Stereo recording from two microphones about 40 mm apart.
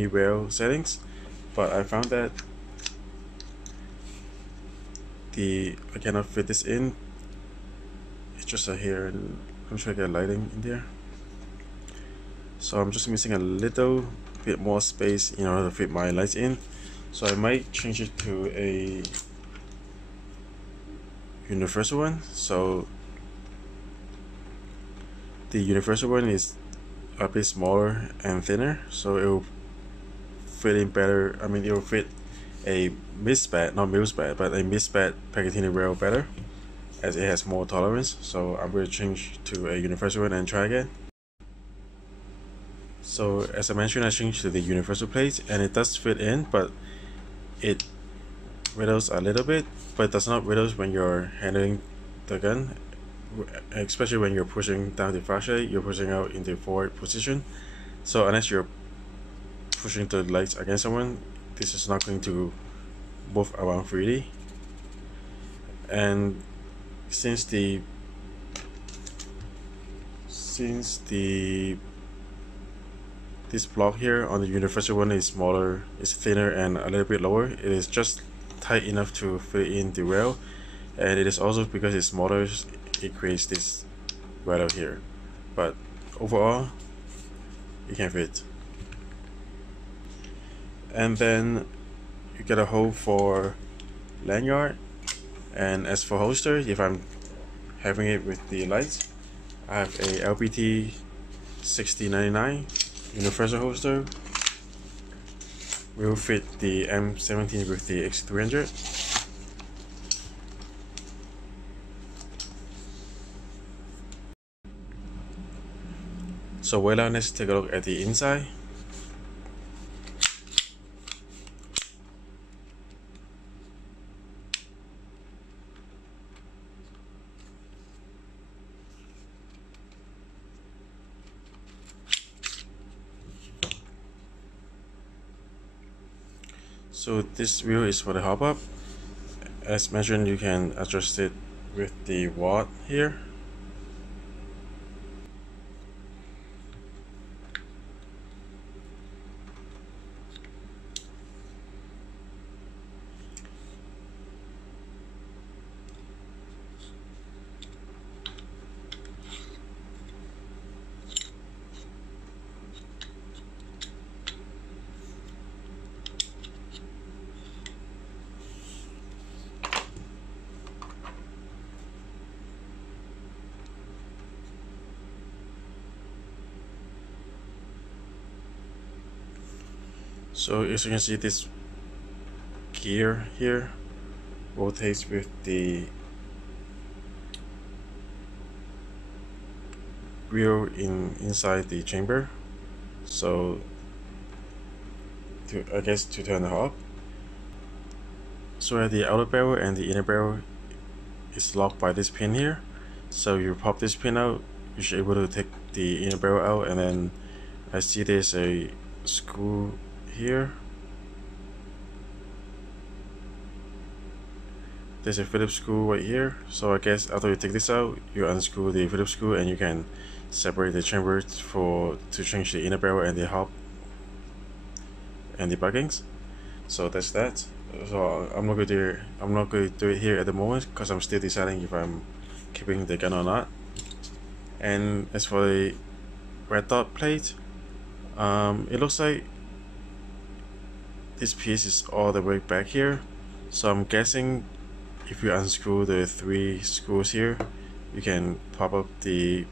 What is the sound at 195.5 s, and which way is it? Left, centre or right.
Speech, right.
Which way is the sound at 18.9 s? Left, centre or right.
Centre.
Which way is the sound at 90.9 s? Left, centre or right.
Centre.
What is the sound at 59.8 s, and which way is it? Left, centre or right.
Speech, right.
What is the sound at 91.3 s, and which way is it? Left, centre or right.
Speech, right.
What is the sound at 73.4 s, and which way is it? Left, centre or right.
Speech, right.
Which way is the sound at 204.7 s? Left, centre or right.
Right.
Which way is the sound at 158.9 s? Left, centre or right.
Centre.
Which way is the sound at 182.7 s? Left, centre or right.
Right.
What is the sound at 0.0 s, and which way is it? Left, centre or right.
A man's voice, right.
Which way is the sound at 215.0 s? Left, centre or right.
Right.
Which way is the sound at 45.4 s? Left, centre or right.
Right.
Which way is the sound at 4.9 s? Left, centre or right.
Centre.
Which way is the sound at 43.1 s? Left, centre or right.
Right.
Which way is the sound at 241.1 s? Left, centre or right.
Right.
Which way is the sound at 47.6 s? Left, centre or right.
Right.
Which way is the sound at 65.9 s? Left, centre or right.
Right.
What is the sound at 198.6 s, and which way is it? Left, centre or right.
Speech, right.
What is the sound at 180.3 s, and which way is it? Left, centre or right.
Speech, centre.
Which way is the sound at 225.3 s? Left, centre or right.
Right.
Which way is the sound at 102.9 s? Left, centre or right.
Centre.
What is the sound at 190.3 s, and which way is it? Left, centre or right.
Speech, right.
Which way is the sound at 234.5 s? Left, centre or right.
Centre.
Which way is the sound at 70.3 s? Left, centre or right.
Centre.